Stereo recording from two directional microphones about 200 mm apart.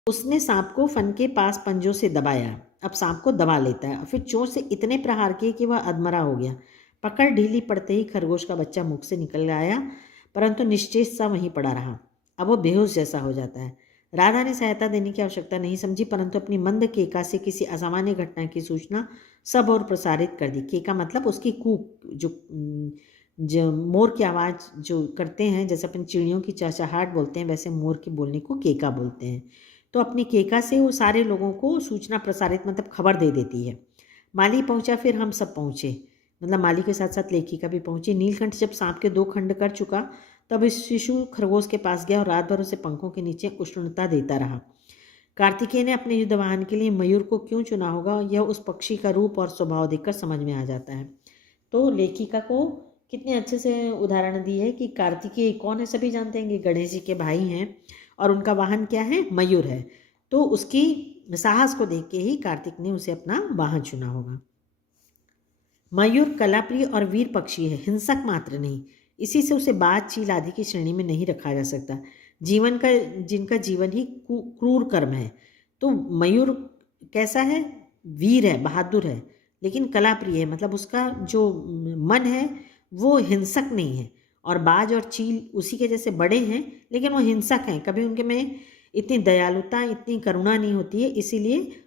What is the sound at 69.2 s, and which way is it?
Speech, 40° left (ahead or behind).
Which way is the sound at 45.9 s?
40° left (ahead or behind).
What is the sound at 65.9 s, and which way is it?
A woman's voice, 35° left (ahead or behind).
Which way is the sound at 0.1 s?
35° left (ahead or behind).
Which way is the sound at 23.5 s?
35° left (ahead or behind).